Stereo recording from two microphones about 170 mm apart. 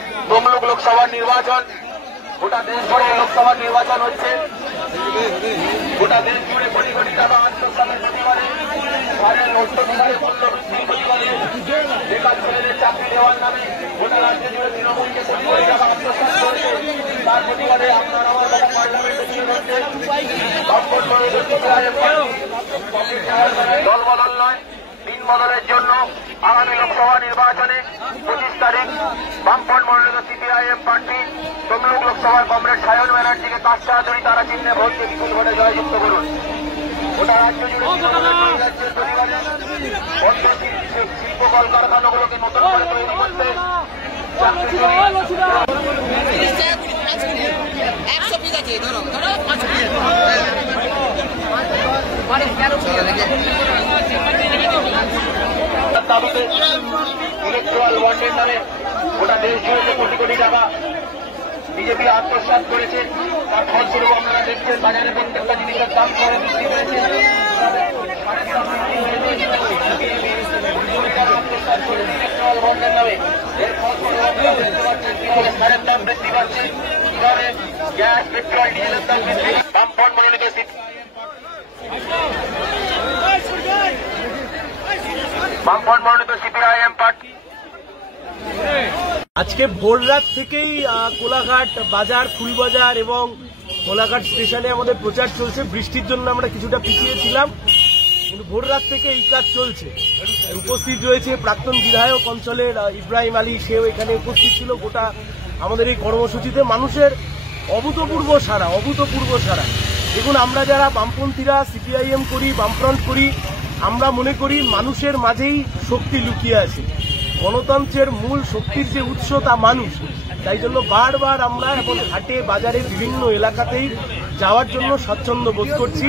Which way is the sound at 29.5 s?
25° left (ahead or behind).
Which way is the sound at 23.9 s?
30° left (ahead or behind).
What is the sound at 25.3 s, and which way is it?
A man's voice, 20° left (ahead or behind).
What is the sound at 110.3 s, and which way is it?
Speech, 15° right (ahead or behind).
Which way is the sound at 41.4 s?
40° left (ahead or behind).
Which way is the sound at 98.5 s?
20° right (ahead or behind).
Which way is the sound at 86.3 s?
10° right (ahead or behind).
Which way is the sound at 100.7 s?
20° right (ahead or behind).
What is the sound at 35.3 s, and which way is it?
Speech, 35° left (ahead or behind).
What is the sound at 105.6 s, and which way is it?
Speech, 15° right (ahead or behind).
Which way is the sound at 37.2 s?
40° left (ahead or behind).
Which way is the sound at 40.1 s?
50° left (ahead or behind).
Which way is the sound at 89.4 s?
20° right (ahead or behind).